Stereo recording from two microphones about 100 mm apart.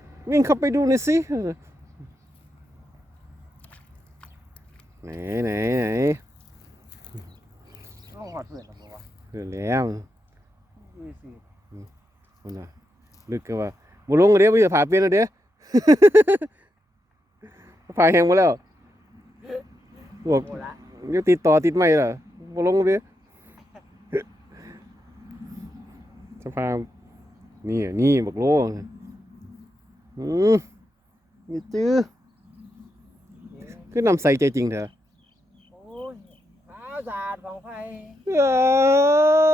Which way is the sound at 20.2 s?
30° right (ahead or behind).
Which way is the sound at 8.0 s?
40° right (ahead or behind).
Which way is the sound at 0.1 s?
25° right (ahead or behind).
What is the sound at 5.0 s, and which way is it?
Speech, 25° right (ahead or behind).